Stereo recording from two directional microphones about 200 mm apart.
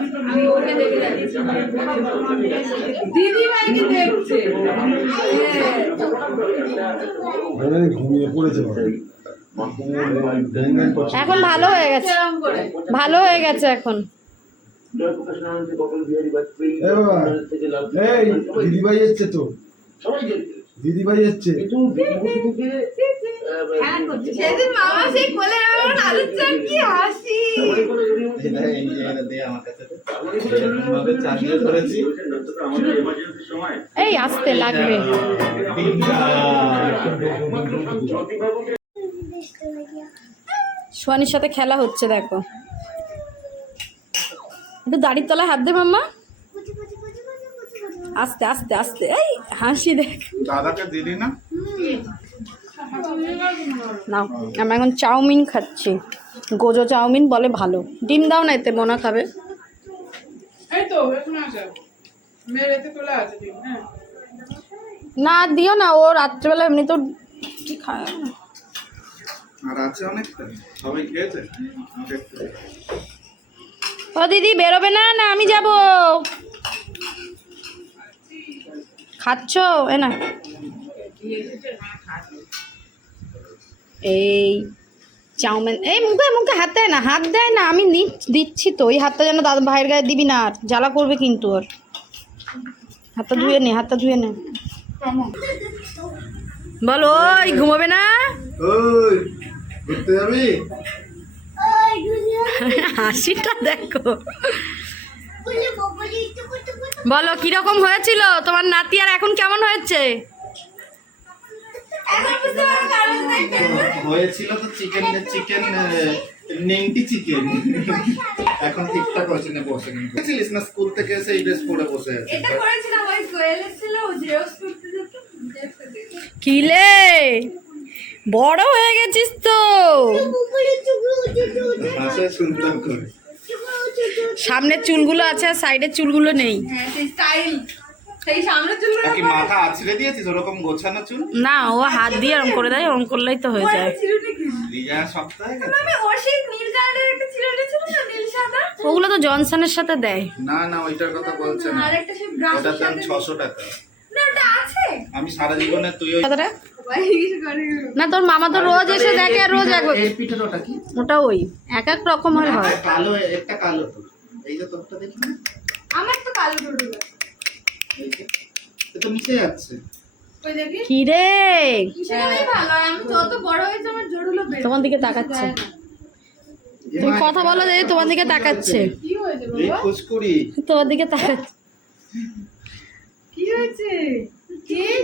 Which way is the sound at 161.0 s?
5° right (ahead or behind).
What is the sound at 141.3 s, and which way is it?
A woman's voice, centre (ahead or behind).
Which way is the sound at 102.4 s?
Centre (ahead or behind).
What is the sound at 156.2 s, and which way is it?
A woman's voice, 5° left (ahead or behind).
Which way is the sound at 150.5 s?
55° left (ahead or behind).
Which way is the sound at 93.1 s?
10° right (ahead or behind).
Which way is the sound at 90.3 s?
5° right (ahead or behind).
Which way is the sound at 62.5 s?
20° left (ahead or behind).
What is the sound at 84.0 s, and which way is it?
A woman's voice, 5° right (ahead or behind).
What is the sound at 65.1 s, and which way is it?
A woman's voice, centre (ahead or behind).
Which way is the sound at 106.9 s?
5° left (ahead or behind).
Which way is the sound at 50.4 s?
10° right (ahead or behind).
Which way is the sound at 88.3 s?
40° right (ahead or behind).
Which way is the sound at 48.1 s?
25° right (ahead or behind).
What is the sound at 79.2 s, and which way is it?
A woman's voice, centre (ahead or behind).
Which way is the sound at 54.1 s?
Centre (ahead or behind).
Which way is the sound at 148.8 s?
Centre (ahead or behind).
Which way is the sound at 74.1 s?
10° right (ahead or behind).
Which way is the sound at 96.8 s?
5° left (ahead or behind).